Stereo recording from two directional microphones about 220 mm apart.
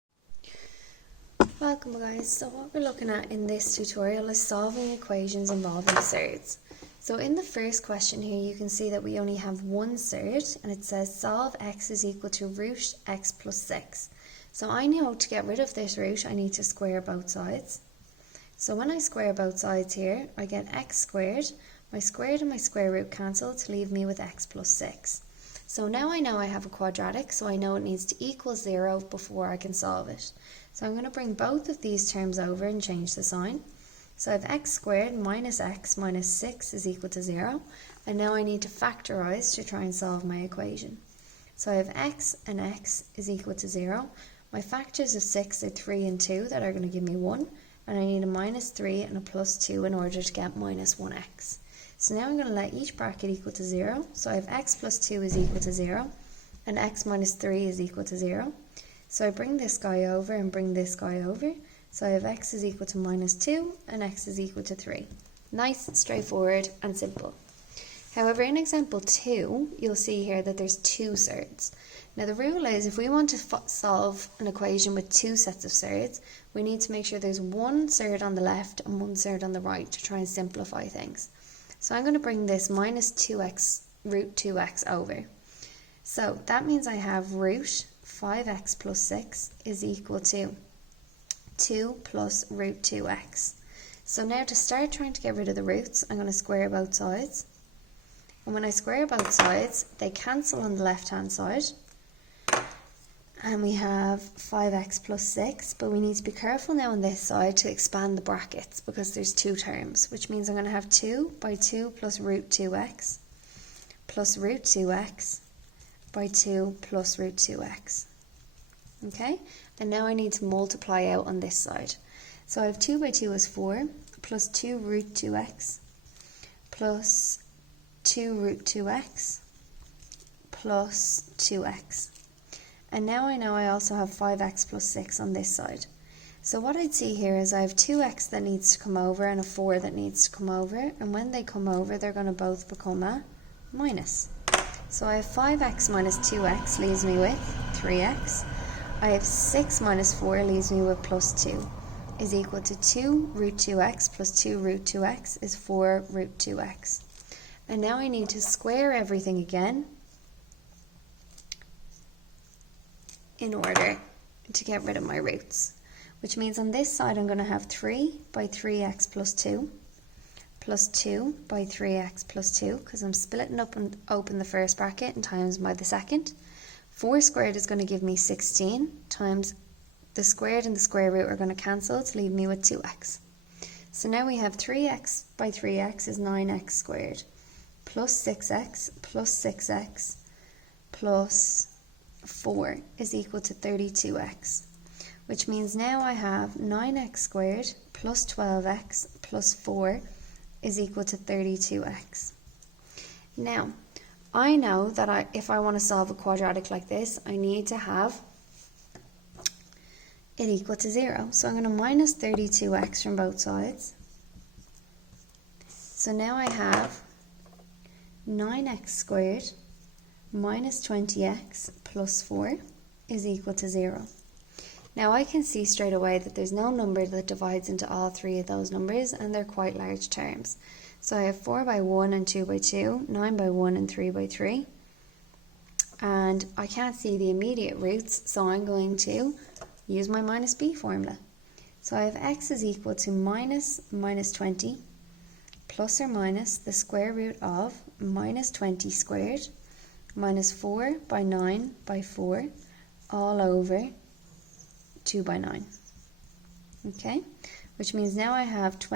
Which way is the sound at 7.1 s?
50° right (ahead or behind).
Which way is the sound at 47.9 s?
55° right (ahead or behind).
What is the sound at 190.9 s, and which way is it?
A woman's voice, 45° right (ahead or behind).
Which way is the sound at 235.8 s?
45° right (ahead or behind).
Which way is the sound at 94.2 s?
50° right (ahead or behind).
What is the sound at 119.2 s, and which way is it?
A woman's voice, 50° right (ahead or behind).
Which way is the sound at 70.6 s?
45° right (ahead or behind).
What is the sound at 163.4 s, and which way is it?
Speech, 50° right (ahead or behind).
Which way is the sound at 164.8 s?
50° right (ahead or behind).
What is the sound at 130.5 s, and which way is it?
A woman's voice, 45° right (ahead or behind).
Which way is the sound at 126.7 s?
45° right (ahead or behind).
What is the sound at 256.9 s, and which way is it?
A woman's voice, 50° right (ahead or behind).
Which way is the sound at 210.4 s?
50° right (ahead or behind).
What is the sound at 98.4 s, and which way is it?
A woman's voice, 50° right (ahead or behind).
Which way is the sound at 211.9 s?
45° right (ahead or behind).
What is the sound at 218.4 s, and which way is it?
A woman's voice, 45° right (ahead or behind).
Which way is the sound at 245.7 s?
45° right (ahead or behind).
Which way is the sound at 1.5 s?
50° right (ahead or behind).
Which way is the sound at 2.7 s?
50° right (ahead or behind).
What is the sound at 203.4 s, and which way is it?
A woman's voice, 40° right (ahead or behind).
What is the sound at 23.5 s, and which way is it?
A woman's voice, 55° right (ahead or behind).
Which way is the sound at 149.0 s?
50° right (ahead or behind).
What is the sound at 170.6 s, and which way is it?
A woman's voice, 45° right (ahead or behind).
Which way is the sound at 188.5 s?
45° right (ahead or behind).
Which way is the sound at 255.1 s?
45° right (ahead or behind).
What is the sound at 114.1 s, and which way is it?
A woman's voice, 50° right (ahead or behind).